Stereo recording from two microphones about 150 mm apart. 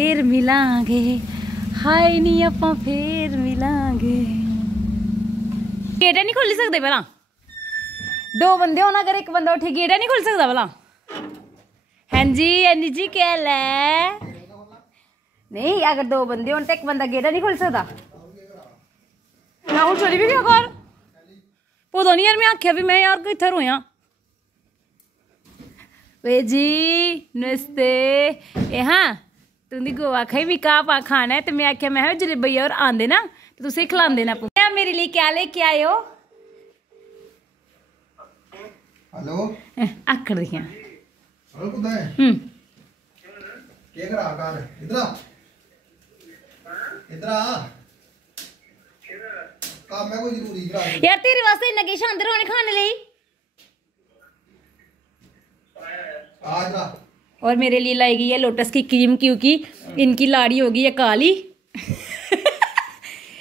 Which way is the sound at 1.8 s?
30° right (ahead or behind).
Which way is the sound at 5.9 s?
5° left (ahead or behind).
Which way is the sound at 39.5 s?
15° left (ahead or behind).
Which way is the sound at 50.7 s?
15° left (ahead or behind).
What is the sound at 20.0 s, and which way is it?
A woman's voice, 20° left (ahead or behind).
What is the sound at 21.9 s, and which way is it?
A woman's voice, 15° left (ahead or behind).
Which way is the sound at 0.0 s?
15° right (ahead or behind).